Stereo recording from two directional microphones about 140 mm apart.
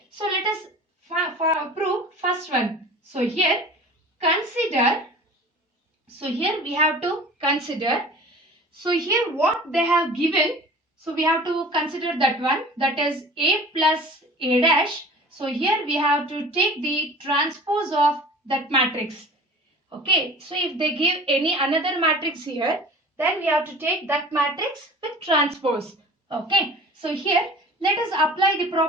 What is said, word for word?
So let us prove first one. So here consider, so here we have to consider, so here what they have given, so we have to consider that one, that is a plus a dash. So here we have to take the transpose of that matrix. Okay, so if they give any another matrix here, then we have to take that matrix with transpose. Okay, so here let us apply the property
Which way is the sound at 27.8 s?
35° right (ahead or behind).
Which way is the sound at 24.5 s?
35° right (ahead or behind).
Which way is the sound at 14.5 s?
35° right (ahead or behind).